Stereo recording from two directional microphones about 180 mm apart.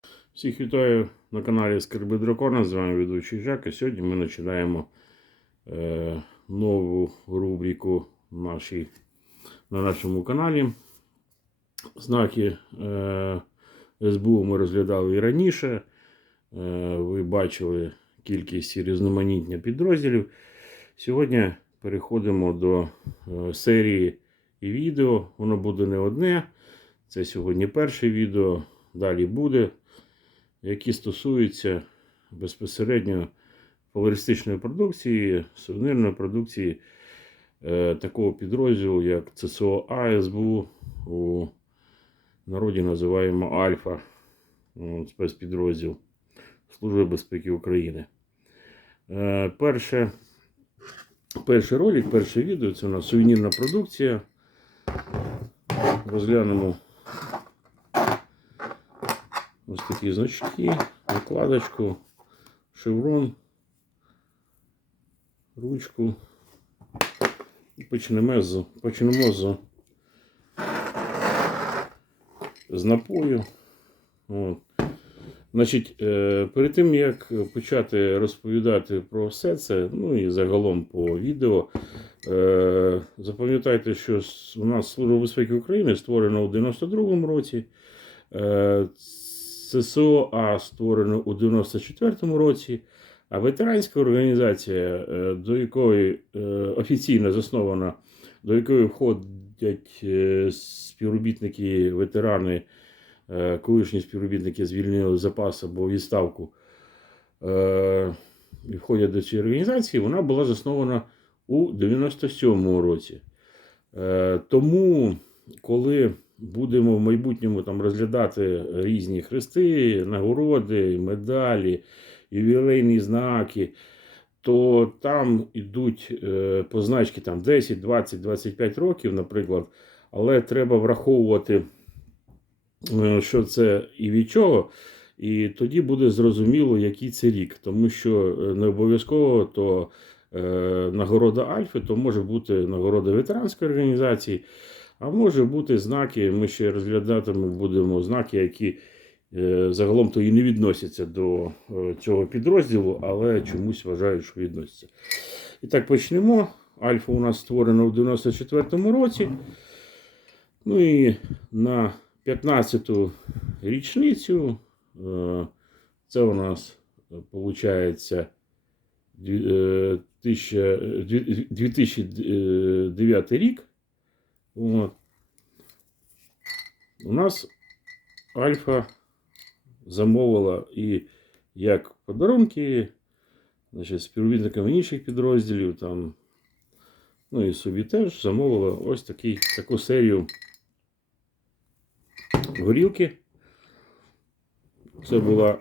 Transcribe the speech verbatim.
Всіх вітаю на каналі Скарби Дракона, з вами ведучий Жак. І сьогодні ми починаємо е, нову рубрику нашій, на нашому каналі. Знаки е, ес бе у ми розглядали і раніше. Е, ви бачили кількість і різноманіття підрозділів. Сьогодні переходимо до е, серії і відео. Воно буде не одне. Це сьогодні перше відео, далі буде, які стосуються безпосередньо флористичної продукції, сувенірної продукції е, такого підрозділу, як це ес о а ес бе у, у народі називаємо Альфа, спецпідрозділ Служби безпеки України. Е, перше, перший ролик, перше відео, це у нас сувенірна продукція. Розглянемо ось такі значки, накладочку, шеврон, ручку. І почнемо з, почнемо з, з напою. От. Значить, перед тим, як почати розповідати про все це, ну і загалом по відео, запам'ятайте, що у нас Служба безпеки України створена у дев'яносто другому році, це ес о а створено у дев'яносто четвертому році, а ветеранська організація, до якої офіційно заснована, до якої входять співробітники, ветерани, колишні співробітники звільнили запас або відставку і входять до цієї організації, вона була заснована у дев'яносто сьомому році. Тому, коли будемо в майбутньому там розглядати різні хрести, нагороди, медалі, ювілейні знаки, то там йдуть позначки там десять, двадцять, двадцять п'ять років, наприклад, але треба враховувати, що це і від чого, і тоді буде зрозуміло, який це рік, тому що не обов'язково то е, нагорода Альфи, то може бути нагорода ветеранської організації, а може бути знаки, ми ще розглядатимемо будемо знаки, які е, загалом то і не відносяться до е, цього підрозділу, але чомусь вважають, що відносяться. І так, почнемо. Альфа у нас створена у дев'яносто четвертому році. Ну і на п'ятнадцяту річницю, це у нас виходить дві тисячі дев'ятий рік. От. У нас Альфа замовила і як подарунки, значить, співробітникам інших підрозділів, там, ну і собі теж замовила ось такий, таку серію горілки. Це була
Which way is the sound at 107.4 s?
20° left (ahead or behind).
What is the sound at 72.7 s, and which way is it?
Speech, 20° left (ahead or behind).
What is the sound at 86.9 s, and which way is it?
Speech, 30° left (ahead or behind).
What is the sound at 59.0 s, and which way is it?
Cap gun, 15° left (ahead or behind).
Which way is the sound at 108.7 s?
25° left (ahead or behind).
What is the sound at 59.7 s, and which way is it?
Speech, 25° left (ahead or behind).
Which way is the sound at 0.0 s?
25° left (ahead or behind).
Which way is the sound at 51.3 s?
25° left (ahead or behind).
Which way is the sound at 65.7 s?
25° left (ahead or behind).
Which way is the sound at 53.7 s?
20° left (ahead or behind).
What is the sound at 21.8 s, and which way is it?
Speech, 15° left (ahead or behind).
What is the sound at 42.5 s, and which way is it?
Speech, 20° left (ahead or behind).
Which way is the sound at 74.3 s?
30° left (ahead or behind).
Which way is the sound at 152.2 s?
15° left (ahead or behind).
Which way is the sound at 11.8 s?
25° left (ahead or behind).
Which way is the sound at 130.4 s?
25° left (ahead or behind).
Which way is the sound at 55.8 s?
25° left (ahead or behind).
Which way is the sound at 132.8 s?
20° left (ahead or behind).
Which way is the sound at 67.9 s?
20° left (ahead or behind).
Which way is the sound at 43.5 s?
20° left (ahead or behind).